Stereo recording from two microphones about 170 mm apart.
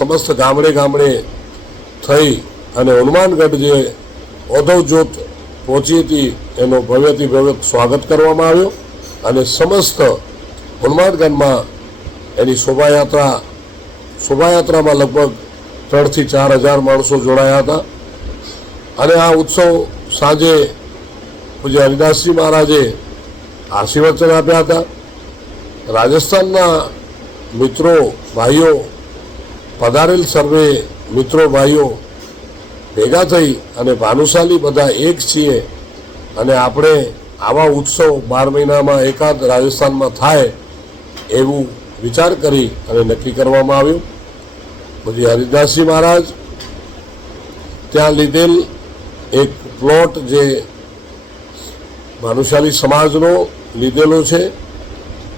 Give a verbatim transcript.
સમસ્ત ગામડે ગામડે થઈ અને હનુમાનગઢ જે ઓધવ જ્યોત પહોંચી હતી એનો ભવ્યથી ભવ્ય સ્વાગત કરવામાં આવ્યો અને સમસ્ત હનુમાનગઢમાં એની શોભાયાત્રા શોભાયાત્રામાં લગભગ ત્રણથી ચાર હજાર માણસો જોડાયા હતા અને આ ઉત્સવ સાંજે પૂજ્ય હરિદાસજી મહારાજે આશીર્વચન આપ્યા હતા. રાજસ્થાનના મિત્રો ભાઈઓ પધારેલ સર્વે મિત્રો ભાઈઓ ભેગા થઈ અને ભાનુશાલી બધા એક છીએ અને આપણે આવા ઉત્સવ બાર મહિનામાં એકાદ રાજસ્થાનમાં થાય એવું વિચાર કરી અને નક્કી કરવામાં આવ્યું. પછી હરિદાસજી મહારાજ ત્યાં લીધેલ એક પ્લોટ જે ભાનુશાલી સમાજનો લીધેલો છે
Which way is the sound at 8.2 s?
10° left (ahead or behind).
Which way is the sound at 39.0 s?
25° left (ahead or behind).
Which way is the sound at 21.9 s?
25° left (ahead or behind).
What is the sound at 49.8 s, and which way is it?
A man's voice, 10° left (ahead or behind).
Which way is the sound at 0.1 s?
25° left (ahead or behind).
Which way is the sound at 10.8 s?
Centre (ahead or behind).